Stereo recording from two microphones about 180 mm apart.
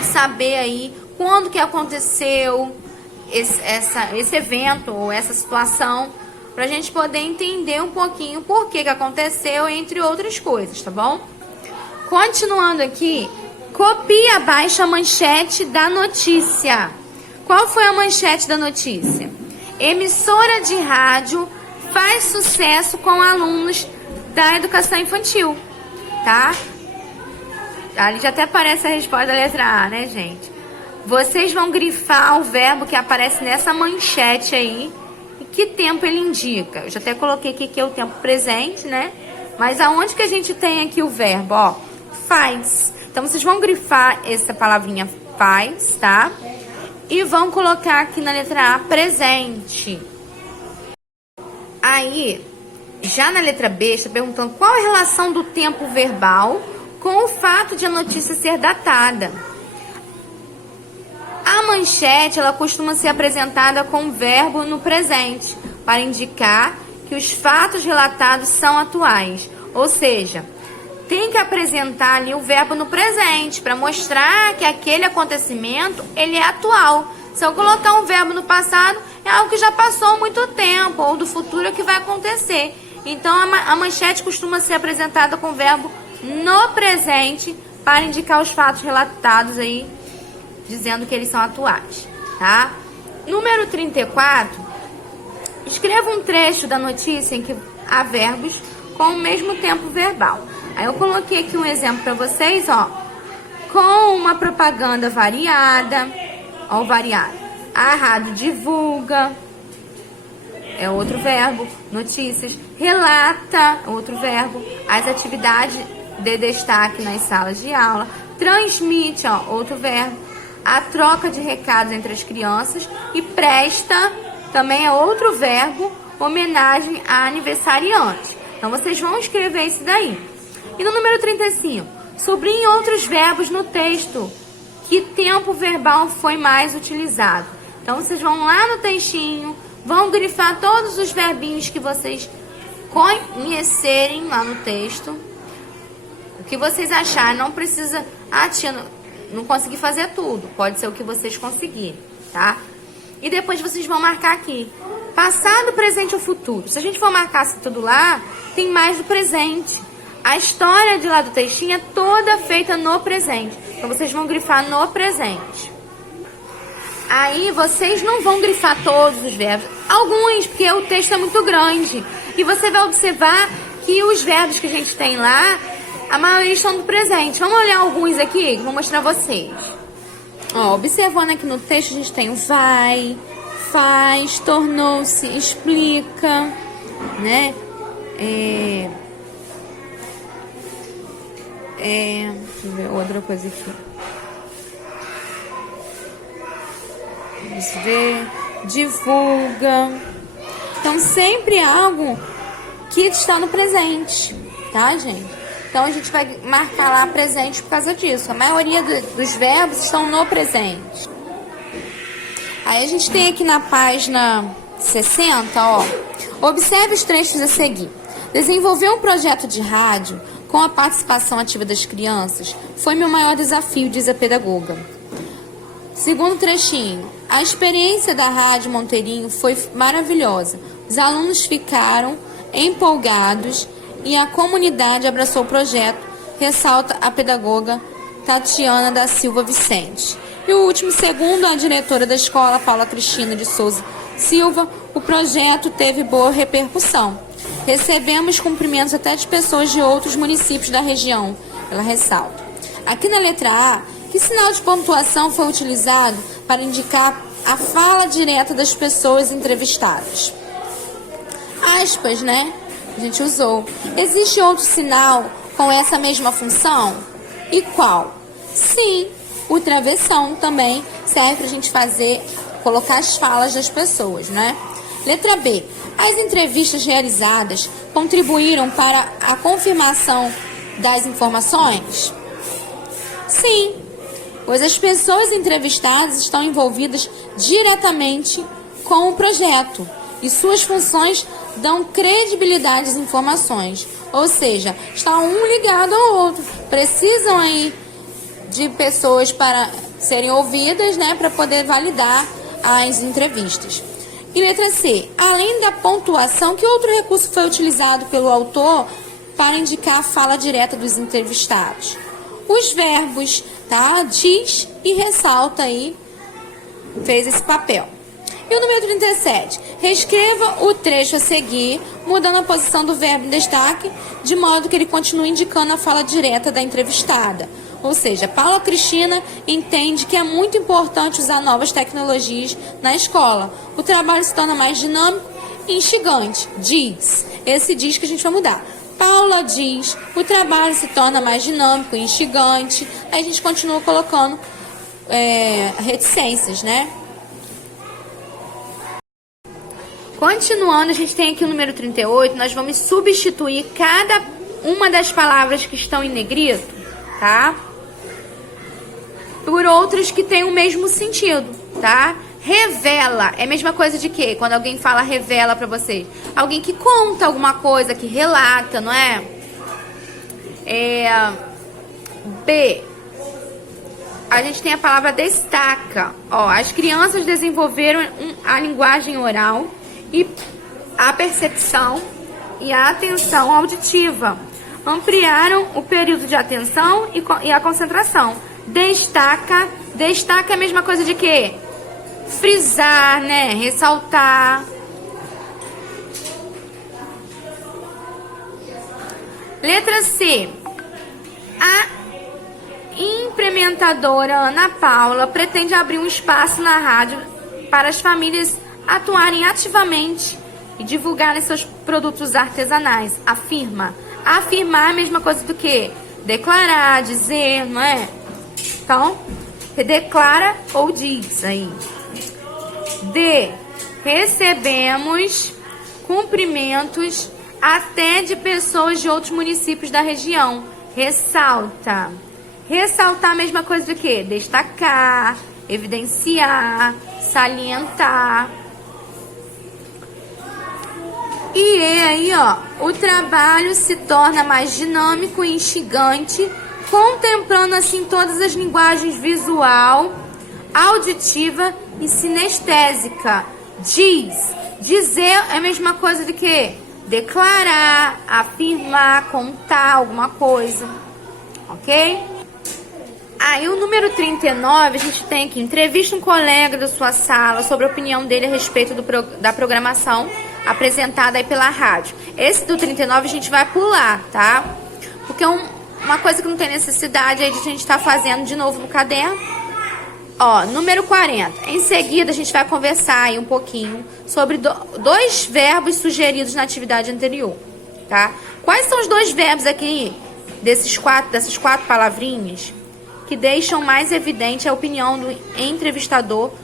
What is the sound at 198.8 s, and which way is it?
A woman's voice, 30° left (ahead or behind).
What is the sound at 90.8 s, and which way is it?
A woman's voice, 10° left (ahead or behind).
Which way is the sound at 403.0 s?
10° left (ahead or behind).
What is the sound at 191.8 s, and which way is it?
A woman's voice, 35° left (ahead or behind).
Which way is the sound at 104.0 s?
5° left (ahead or behind).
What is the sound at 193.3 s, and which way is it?
A woman's voice, 35° left (ahead or behind).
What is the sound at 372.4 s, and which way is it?
A woman's voice, 5° left (ahead or behind).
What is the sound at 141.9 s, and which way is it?
A woman's voice, 5° left (ahead or behind).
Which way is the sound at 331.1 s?
30° left (ahead or behind).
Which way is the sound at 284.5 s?
30° left (ahead or behind).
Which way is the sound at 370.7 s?
5° left (ahead or behind).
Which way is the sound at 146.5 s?
5° left (ahead or behind).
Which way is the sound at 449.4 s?
15° left (ahead or behind).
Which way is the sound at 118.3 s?
15° left (ahead or behind).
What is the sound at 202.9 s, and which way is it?
A woman's voice, 30° left (ahead or behind).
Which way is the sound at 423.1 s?
10° left (ahead or behind).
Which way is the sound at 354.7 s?
10° left (ahead or behind).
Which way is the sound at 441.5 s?
15° left (ahead or behind).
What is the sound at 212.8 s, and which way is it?
A woman's voice, 25° left (ahead or behind).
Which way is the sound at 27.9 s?
10° left (ahead or behind).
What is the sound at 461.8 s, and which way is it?
A woman's voice, 15° left (ahead or behind).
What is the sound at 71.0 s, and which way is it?
A woman's voice, 10° left (ahead or behind).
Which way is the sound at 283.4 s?
30° left (ahead or behind).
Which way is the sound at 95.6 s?
10° left (ahead or behind).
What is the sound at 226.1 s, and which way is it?
A woman's voice, 25° left (ahead or behind).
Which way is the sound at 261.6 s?
25° left (ahead or behind).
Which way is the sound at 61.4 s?
10° left (ahead or behind).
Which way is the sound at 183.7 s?
30° left (ahead or behind).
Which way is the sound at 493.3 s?
5° left (ahead or behind).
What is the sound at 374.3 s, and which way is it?
A woman's voice, 5° left (ahead or behind).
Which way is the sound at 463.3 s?
5° left (ahead or behind).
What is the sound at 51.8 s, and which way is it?
A woman's voice, 15° left (ahead or behind).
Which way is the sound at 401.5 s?
10° left (ahead or behind).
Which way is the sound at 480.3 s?
5° left (ahead or behind).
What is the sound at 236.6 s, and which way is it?
A woman's voice, 30° left (ahead or behind).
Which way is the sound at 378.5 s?
10° left (ahead or behind).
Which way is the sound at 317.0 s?
35° left (ahead or behind).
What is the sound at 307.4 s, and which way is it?
A woman's voice, 35° left (ahead or behind).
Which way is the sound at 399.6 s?
10° left (ahead or behind).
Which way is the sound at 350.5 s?
5° left (ahead or behind).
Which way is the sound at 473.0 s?
Centre (ahead or behind).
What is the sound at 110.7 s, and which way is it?
A woman's voice, 10° left (ahead or behind).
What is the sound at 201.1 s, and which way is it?
A woman's voice, 35° left (ahead or behind).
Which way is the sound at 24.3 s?
10° left (ahead or behind).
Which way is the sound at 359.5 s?
5° left (ahead or behind).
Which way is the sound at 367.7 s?
Centre (ahead or behind).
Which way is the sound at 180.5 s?
30° left (ahead or behind).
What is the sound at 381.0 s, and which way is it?
A woman's voice, 10° left (ahead or behind).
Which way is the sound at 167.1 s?
15° left (ahead or behind).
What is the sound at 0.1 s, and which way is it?
A woman's voice, centre (ahead or behind).